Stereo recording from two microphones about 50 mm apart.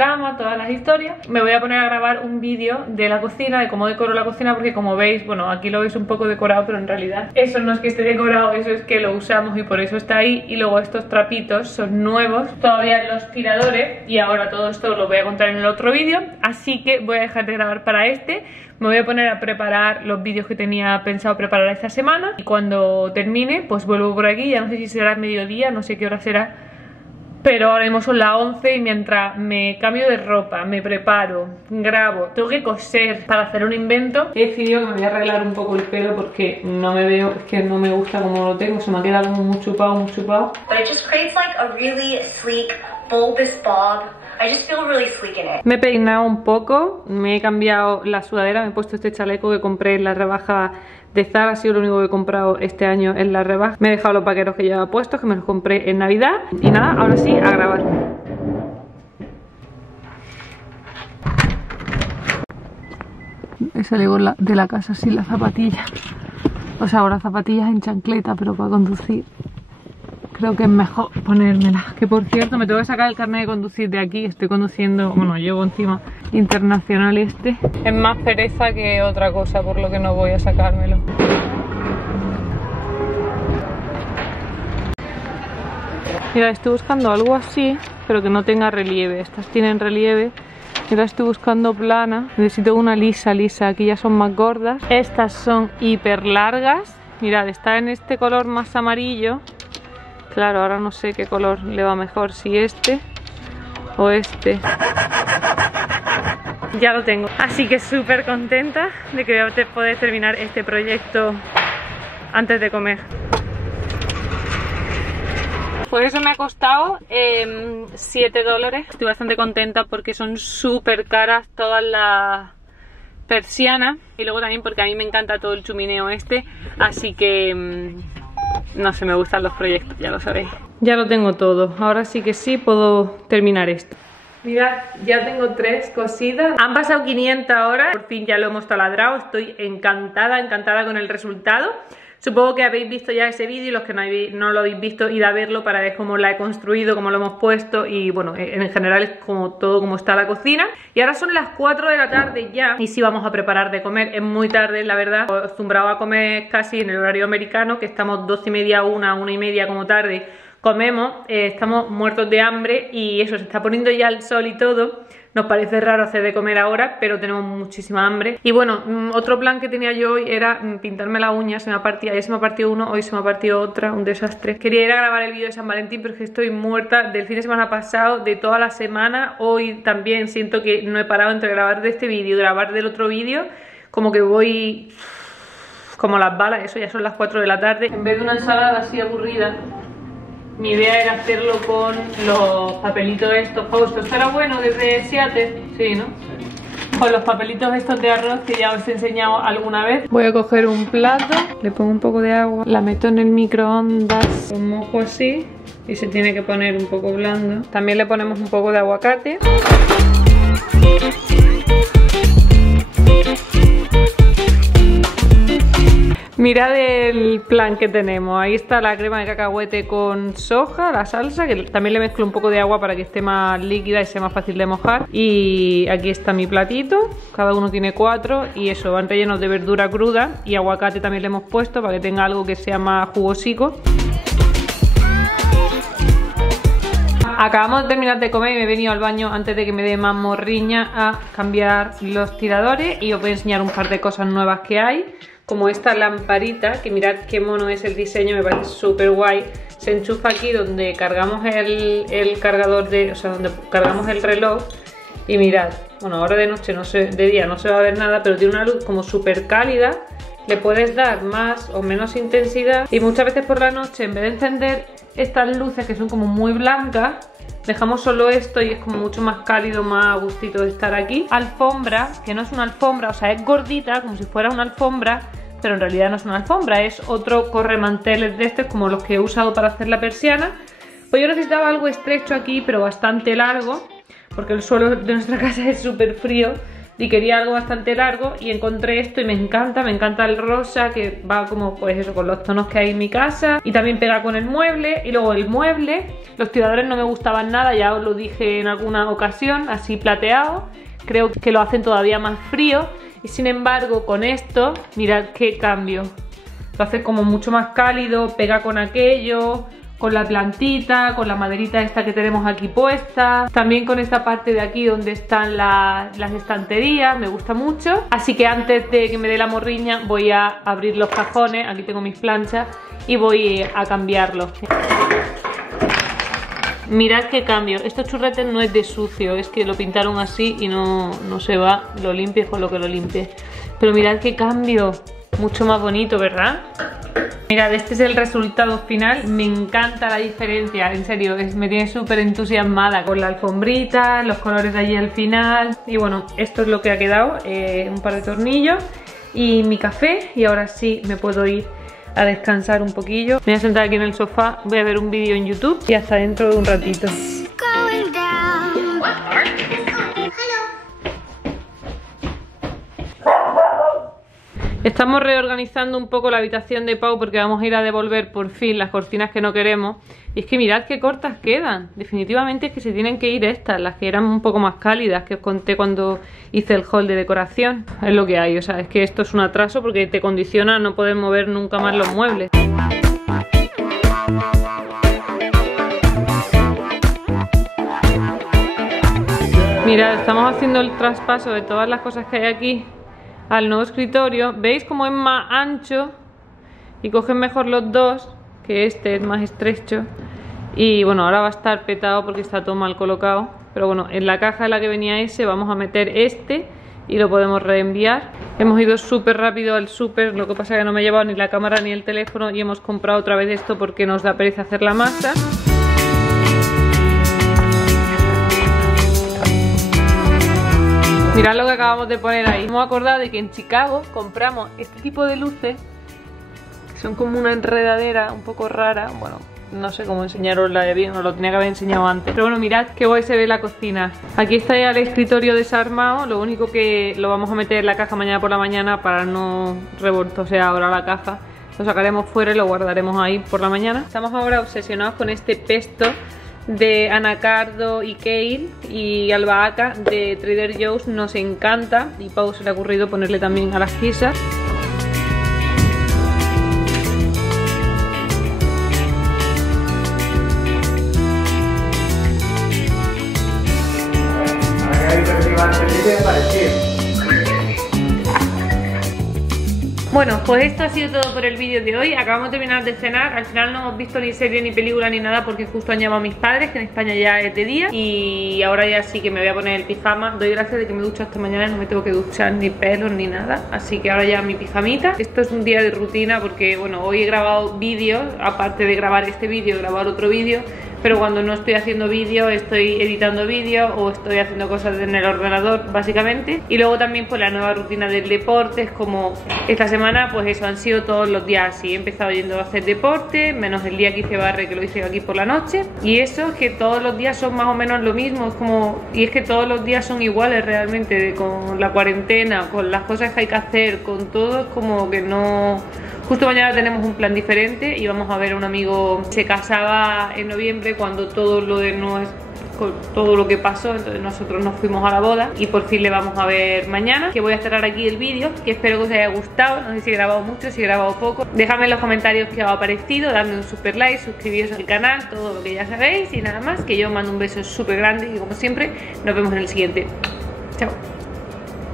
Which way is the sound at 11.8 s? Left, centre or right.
Right.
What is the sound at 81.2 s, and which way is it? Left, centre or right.
Music, right.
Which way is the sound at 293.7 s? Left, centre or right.
Centre.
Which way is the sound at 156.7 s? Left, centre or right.
Right.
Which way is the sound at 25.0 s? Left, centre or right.
Right.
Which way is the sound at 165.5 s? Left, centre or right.
Centre.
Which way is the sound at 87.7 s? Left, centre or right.
Left.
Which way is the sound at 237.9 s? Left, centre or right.
Centre.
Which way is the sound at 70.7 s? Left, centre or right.
Left.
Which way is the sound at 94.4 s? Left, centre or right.
Centre.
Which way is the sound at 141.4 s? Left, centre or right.
Centre.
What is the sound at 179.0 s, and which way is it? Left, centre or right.
A man's voice, centre.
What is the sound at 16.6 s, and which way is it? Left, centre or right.
A woman's voice, right.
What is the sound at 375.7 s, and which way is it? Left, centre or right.
Speech, left.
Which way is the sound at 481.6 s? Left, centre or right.
Centre.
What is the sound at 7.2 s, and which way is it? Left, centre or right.
A woman's voice, left.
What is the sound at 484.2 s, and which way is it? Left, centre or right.
A woman's voice, centre.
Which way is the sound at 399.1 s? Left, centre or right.
Centre.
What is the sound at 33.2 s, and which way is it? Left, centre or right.
Speech, right.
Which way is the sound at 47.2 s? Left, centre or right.
Centre.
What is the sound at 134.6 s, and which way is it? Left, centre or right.
Speech, right.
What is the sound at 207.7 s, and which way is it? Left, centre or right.
Speech, centre.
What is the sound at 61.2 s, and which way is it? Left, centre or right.
Door, left.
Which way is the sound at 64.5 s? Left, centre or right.
Left.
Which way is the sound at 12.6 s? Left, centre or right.
Left.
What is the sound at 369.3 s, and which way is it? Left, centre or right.
Speech, left.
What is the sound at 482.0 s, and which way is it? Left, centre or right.
A woman's voice, centre.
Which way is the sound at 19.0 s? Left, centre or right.
Left.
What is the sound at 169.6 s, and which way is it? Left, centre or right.
A man's voice, centre.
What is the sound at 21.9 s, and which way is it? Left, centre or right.
A man's voice, right.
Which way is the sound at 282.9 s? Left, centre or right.
Centre.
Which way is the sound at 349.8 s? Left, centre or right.
Centre.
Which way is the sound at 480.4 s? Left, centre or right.
Centre.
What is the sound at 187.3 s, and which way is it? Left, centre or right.
A man's voice, right.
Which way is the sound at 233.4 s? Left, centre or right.
Centre.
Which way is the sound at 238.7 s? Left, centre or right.
Centre.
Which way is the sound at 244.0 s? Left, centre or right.
Centre.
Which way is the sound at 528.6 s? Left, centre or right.
Centre.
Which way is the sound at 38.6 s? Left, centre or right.
Right.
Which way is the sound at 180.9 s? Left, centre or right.
Centre.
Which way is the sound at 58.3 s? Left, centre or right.
Centre.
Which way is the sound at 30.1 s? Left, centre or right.
Centre.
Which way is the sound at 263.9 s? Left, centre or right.
Centre.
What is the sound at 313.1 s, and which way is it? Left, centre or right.
A woman's voice, centre.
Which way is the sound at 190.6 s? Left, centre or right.
Right.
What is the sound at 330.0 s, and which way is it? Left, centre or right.
Speech, centre.